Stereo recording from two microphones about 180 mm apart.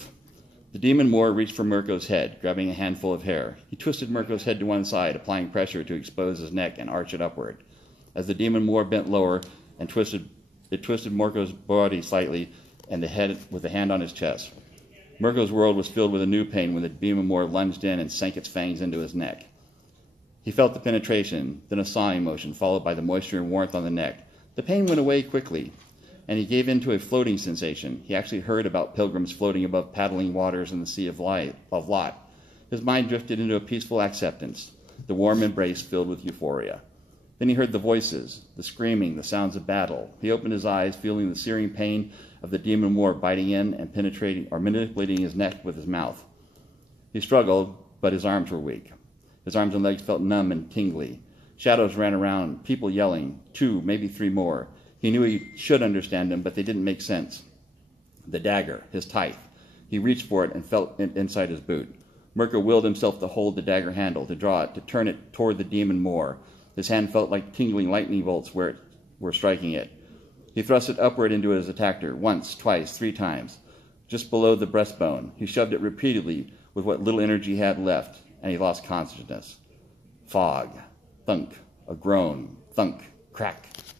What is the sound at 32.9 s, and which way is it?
Speech, 5° right (ahead or behind).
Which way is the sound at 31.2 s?
25° left (ahead or behind).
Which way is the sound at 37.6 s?
10° right (ahead or behind).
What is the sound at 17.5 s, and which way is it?
Speech, 5° right (ahead or behind).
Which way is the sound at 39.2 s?
10° right (ahead or behind).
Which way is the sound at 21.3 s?
5° right (ahead or behind).